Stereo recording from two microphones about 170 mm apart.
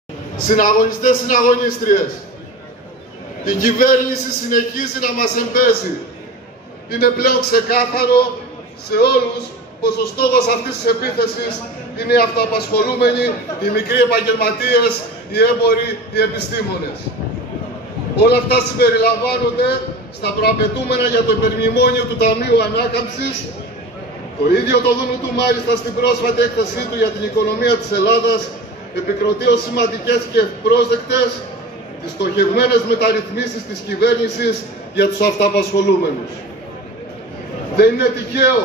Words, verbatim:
Συναγωνιστές, συναγωνίστριες, η κυβέρνηση συνεχίζει να μας εμπέζει. Είναι πλέον ξεκάθαρο σε όλους πως ο στόχος αυτής της επίθεσης είναι οι αυτοαπασχολούμενοι, οι μικροί επαγγελματίες, οι έμποροι, οι επιστήμονες. Όλα αυτά συμπεριλαμβάνονται στα προαπαιτούμενα για το υπερμνημόνιο του Ταμείου Ανάκαμψης. Το ίδιο το δούνου του μάλιστα στην πρόσφατη έκθεσή του για την οικονομία της Ελλάδας επικροτεί ως σημαντικές και ευπρόσδεκτες τις στοχευμένες μεταρρυθμίσεις της κυβέρνησης για τους αυτοαπασχολούμενους. Δεν είναι τυχαίο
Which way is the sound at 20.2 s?
75° left (ahead or behind).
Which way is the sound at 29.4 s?
80° left.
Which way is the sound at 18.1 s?
70° left (ahead or behind).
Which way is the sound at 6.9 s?
65° left (ahead or behind).